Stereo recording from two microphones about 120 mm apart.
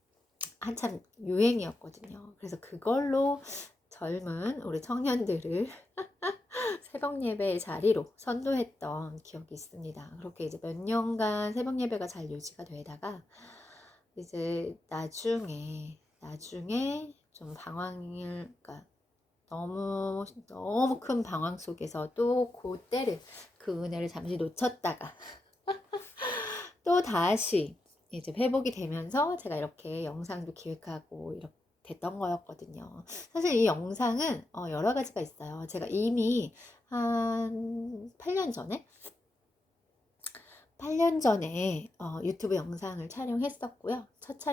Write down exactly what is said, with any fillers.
한참 유행이었거든요. 그래서 그걸로 젊은 우리 청년들을 새벽 예배의 자리로 선도했던 기억이 있습니다. 그렇게 이제 몇 년간 새벽 예배가 잘 유지가 되다가 이제 나중에 나중에 좀 방황을, 그러니까 너무 너무 큰 방황 속에서 또 그때를 그 은혜를 잠시 놓쳤다가 또 다시 이제 회복이 되면서 제가 이렇게 영상도 기획하고 이렇게 됐던 거였거든요. 사실 이 영상은 어 여러 가지가 있어요. 제가 이미 한 팔 년 전에 팔 년 전에 어 유튜브 영상을 촬영했었고요. 첫 촬영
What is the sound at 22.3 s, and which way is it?
Speech, 25° left (ahead or behind).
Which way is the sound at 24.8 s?
15° left (ahead or behind).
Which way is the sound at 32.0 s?
25° left (ahead or behind).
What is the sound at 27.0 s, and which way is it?
Speech, 25° left (ahead or behind).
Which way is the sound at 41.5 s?
20° left (ahead or behind).